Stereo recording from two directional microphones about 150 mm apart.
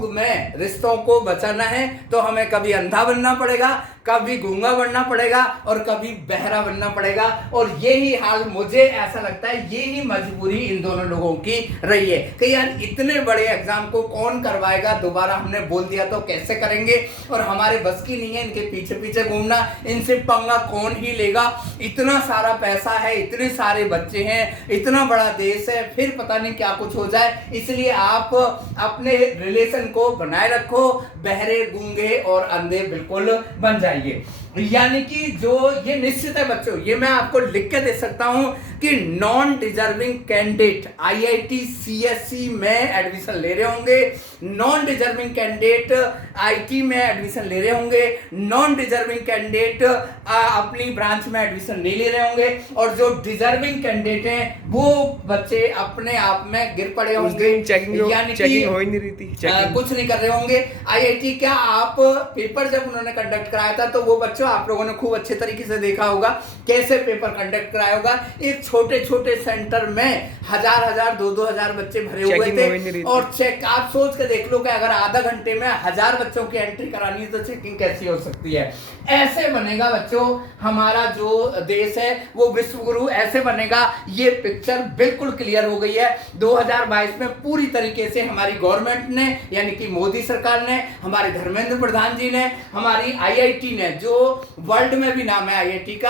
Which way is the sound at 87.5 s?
25° left (ahead or behind).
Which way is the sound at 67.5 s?
40° left (ahead or behind).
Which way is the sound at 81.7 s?
45° left (ahead or behind).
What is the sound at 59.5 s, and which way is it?
A man's voice, 35° left (ahead or behind).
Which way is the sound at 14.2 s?
30° left (ahead or behind).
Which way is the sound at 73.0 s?
30° left (ahead or behind).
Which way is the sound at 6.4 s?
30° left (ahead or behind).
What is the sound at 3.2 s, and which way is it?
A man's voice, 25° right (ahead or behind).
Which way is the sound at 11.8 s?
10° left (ahead or behind).